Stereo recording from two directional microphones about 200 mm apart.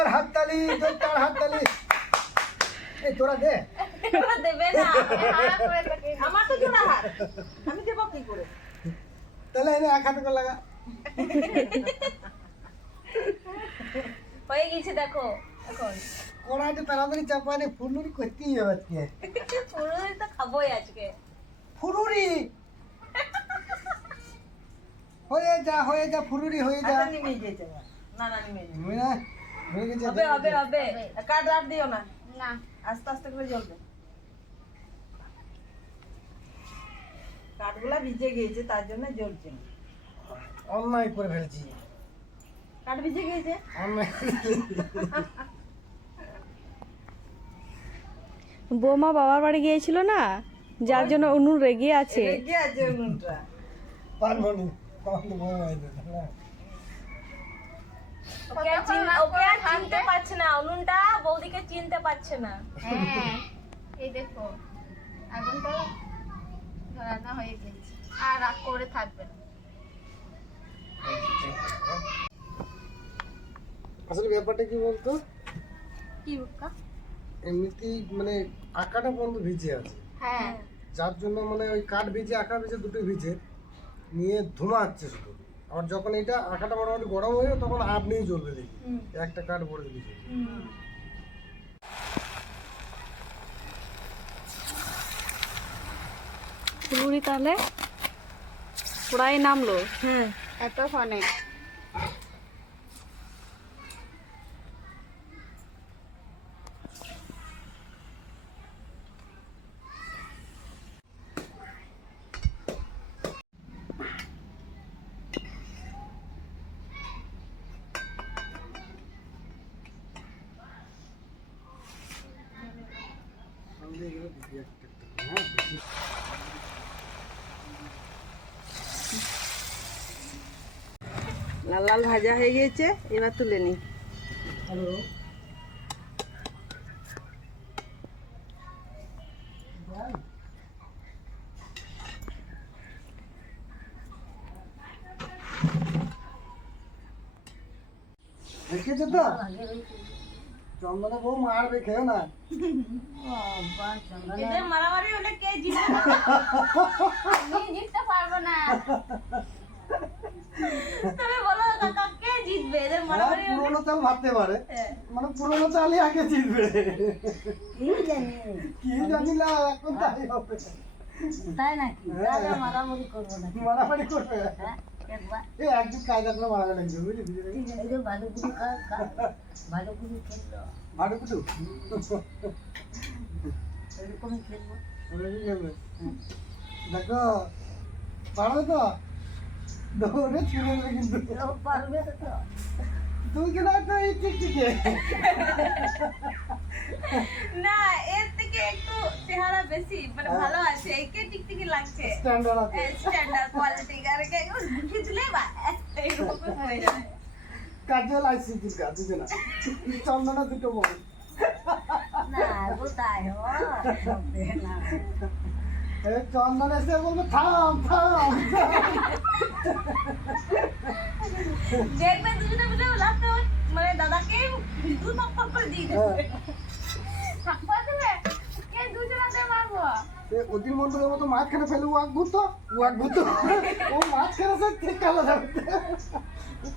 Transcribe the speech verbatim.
হাততালি জোরদার হাততালি এই তোরা দে তোরা দেবে না আমার তো জোড়া হাত আমি দেব কি করে তাহলে এনে এক হাতে করে লাগা হয়ে গেছে দেখো এখন কড়াইতে তাড়াতাড়ি চাপানে ফুলুরি করতেই হবে আজকে ফুলুরি তো খাবোই আজকে ফুলুরি হয়ে যা হয়ে যা ফুলুরি হয়ে যা নিমে গেছে না না নিমে না হয়ে গেছে হবে হবে হবে কাট রাখ দিও না না আস্তে আস্তে করে জ্বলবে কাঠগুলা ভিজে গিয়েছে তার জন্য জ্বলছে না অন্যায় করে ফেলছি কাঠ ভিজে গিয়েছে অন্যায় বৌমা বাবার বাড়ি গিয়েছিল না যার জন্য উনুন রেগে আছে রেগে আছে উনুনটা পারবো না কত বড় হয়েছে না ওকে চিনতে ওকে চিনতে পারছে না উনুনটা বৌদিকে চিনতে পারছে না হ্যাঁ এই দেখো আগুনটা ধরানো হয়ে গেছে আর রাগ করে থাকবে না আসলে ব্যাপারটা কি বলতো কি বুকা এমনিতেই মানে আকাটা বন্ধ ভিজে আছে হ্যাঁ যার জন্য মানে ওই কাঠ ভিজে আকা ভিজে দুটো ভিজে নিয়ে ধুমাচ্ছে শুধু আর যখন এটা আকাটা মোটামুটি গরম হয়ে তখন আপনিই জ্বলবে দেখি একটা কাঠ ভরে দিয়েছে ফুলুরি তাহলে পুরাই নামলো হ্যাঁ এত ফোনে লাল লাল ভাজা হয়ে গিয়েছে এবার তুলে নি হ্যালো দেখেছো তো চন্দনা বউ মারবে খেও না এদের মারামারি হলে কে জিতবে আমি জিততে পারবো না তুমি বলো কাকা কে জিতবে এদের মারামারি পুরনো চাল ভাবতে পারে মানে পুরনো চালই আগে জিতবে কি জানি কি জানি না এখন তাই হবে তাই নাকি তাহলে মারামারি করব না মারামারি করবে হ্যাঁ একবার এই একদম কায়দা করে মারামারি লাগবে বুঝলি এই যে ভালো গুলো কা ভালো গুলো খেললো ভালো গুলো এরকম খেলবো এরকম দেখো পারবে তো দৌড়ে ছিড়ে দেবে কিন্তু পারবে তো তুই কি না তো এই টিকটিকে না এর থেকে একটু চেহারা বেশি মানে ভালো আছে একে টিকটিকি লাগছে স্ট্যান্ডার্ড আছে স্ট্যান্ডার্ড কোয়ালিটি আর কে বুঝি দিলে বা এরকম হয়ে যায় কাজল আইসি দিল গা দিবে না চন্দনা দুটো বল না কোথায় ও না এ চন্দন এসে বলবে থাম থাম দেখবে দুজনে মিলে লাস্টে মানে দাদাকে দু নকল করে দিয়ে দেবে থাকবা দেবে কে দুজনে মারবো এ অদিন মন্ডলের মতো মাছ খেতে ফেলে ও আগুতো ও আগুতো ও মাছ খেতে ঠিক কালা যাবে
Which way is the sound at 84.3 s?
15° left (ahead or behind).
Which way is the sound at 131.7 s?
65° left (ahead or behind).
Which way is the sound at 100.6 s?
30° right (ahead or behind).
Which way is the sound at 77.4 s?
15° left (ahead or behind).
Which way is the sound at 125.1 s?
5° left (ahead or behind).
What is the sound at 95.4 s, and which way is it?
Vehicle, 25° left (ahead or behind).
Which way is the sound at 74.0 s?
35° left (ahead or behind).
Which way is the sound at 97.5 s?
20° left (ahead or behind).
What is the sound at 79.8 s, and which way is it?
Babbling, 10° right (ahead or behind).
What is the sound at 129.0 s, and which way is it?
Water, centre (ahead or behind).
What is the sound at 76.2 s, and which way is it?
Speech, 20° right (ahead or behind).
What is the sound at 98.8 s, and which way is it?
Speech, 5° left (ahead or behind).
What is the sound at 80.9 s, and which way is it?
Speech, 15° left (ahead or behind).